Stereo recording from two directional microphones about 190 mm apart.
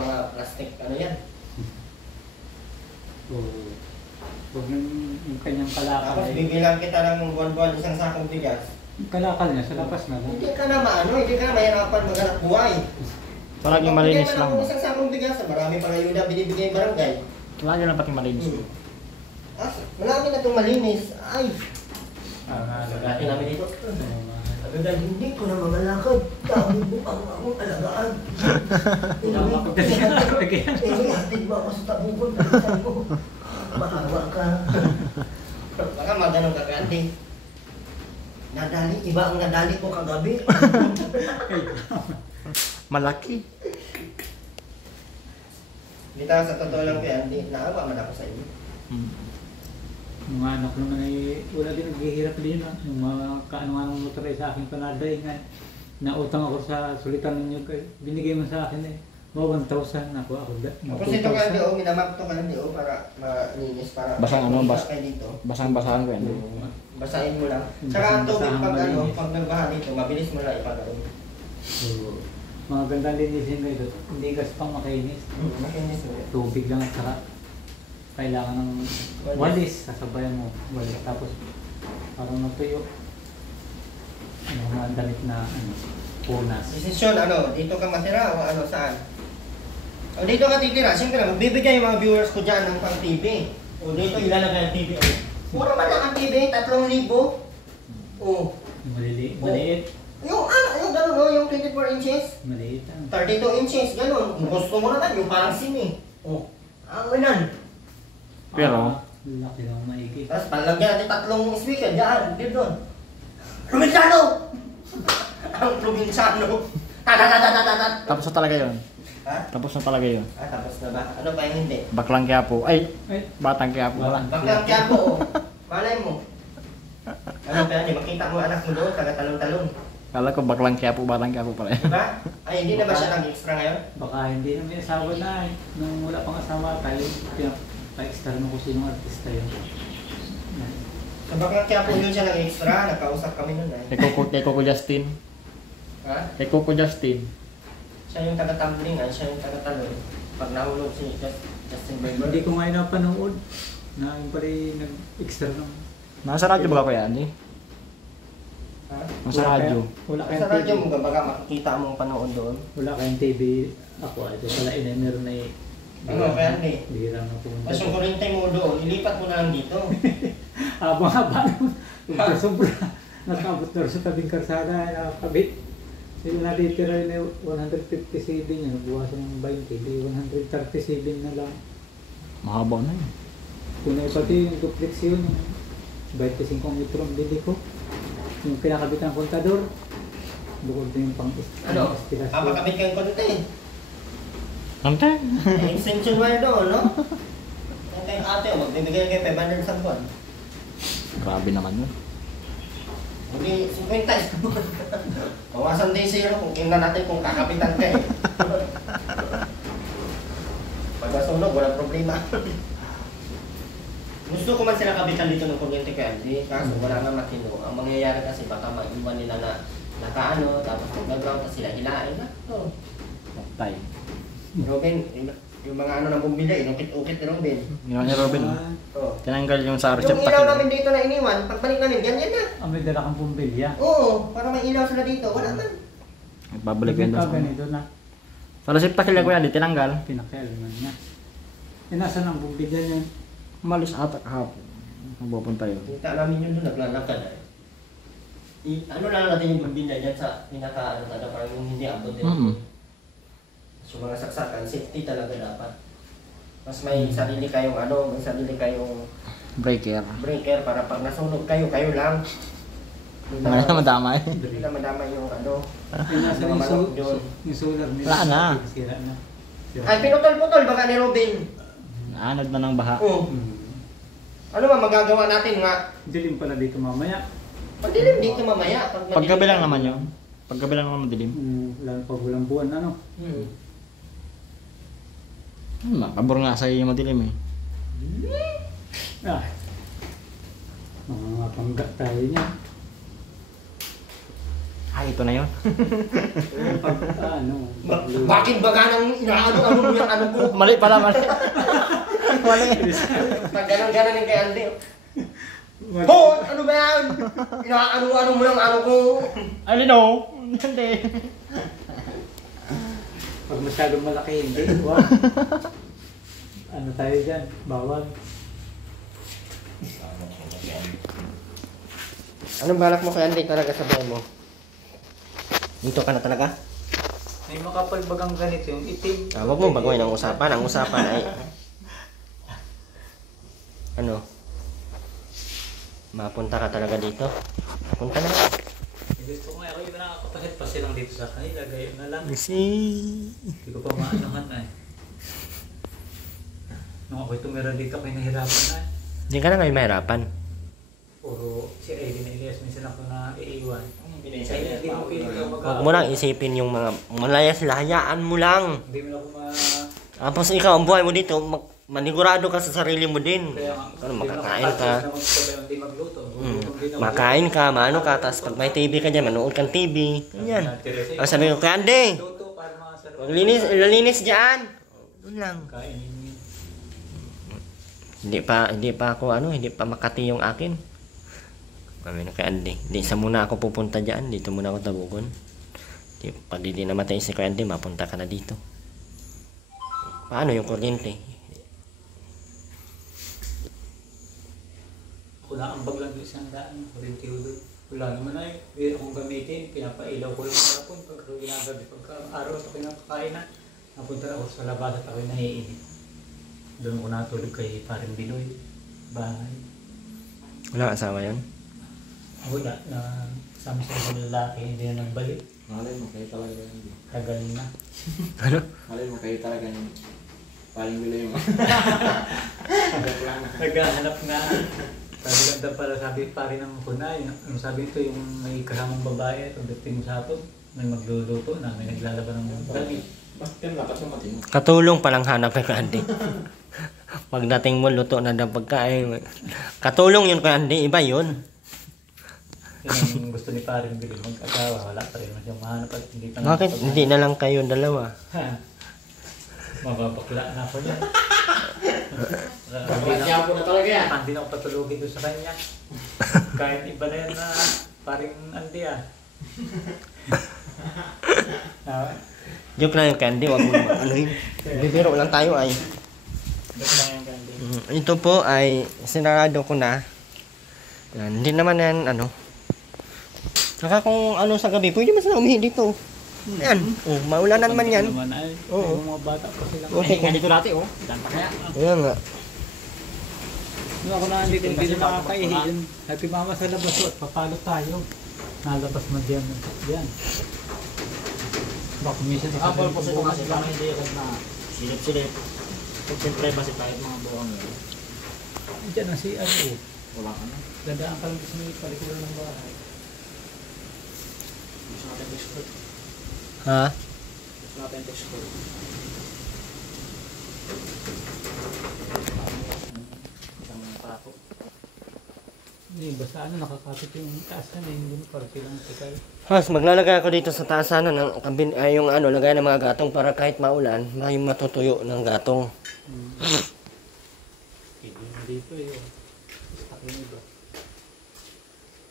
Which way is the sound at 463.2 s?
10° right (ahead or behind).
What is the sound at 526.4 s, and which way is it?
Cat, 5° left (ahead or behind).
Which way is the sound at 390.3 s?
5° right (ahead or behind).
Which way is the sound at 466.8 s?
Centre (ahead or behind).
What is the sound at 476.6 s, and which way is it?
Speech, centre (ahead or behind).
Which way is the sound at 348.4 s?
5° right (ahead or behind).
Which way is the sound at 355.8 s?
5° right (ahead or behind).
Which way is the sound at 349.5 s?
20° left (ahead or behind).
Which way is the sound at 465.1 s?
5° left (ahead or behind).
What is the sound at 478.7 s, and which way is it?
Speech, centre (ahead or behind).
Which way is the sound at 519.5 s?
5° left (ahead or behind).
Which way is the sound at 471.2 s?
Centre (ahead or behind).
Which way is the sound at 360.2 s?
10° right (ahead or behind).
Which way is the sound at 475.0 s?
40° right (ahead or behind).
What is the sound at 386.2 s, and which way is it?
Speech, 5° left (ahead or behind).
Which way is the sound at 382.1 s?
Centre (ahead or behind).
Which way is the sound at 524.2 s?
30° left (ahead or behind).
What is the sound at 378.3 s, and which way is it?
Speech, 10° left (ahead or behind).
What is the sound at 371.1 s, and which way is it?
Speech, 5° right (ahead or behind).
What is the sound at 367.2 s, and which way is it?
Speech, 15° right (ahead or behind).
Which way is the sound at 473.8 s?
25° right (ahead or behind).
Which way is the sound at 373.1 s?
15° left (ahead or behind).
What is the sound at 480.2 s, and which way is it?
Speech, 45° left (ahead or behind).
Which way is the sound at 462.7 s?
15° left (ahead or behind).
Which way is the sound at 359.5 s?
Centre (ahead or behind).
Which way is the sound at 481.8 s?
30° right (ahead or behind).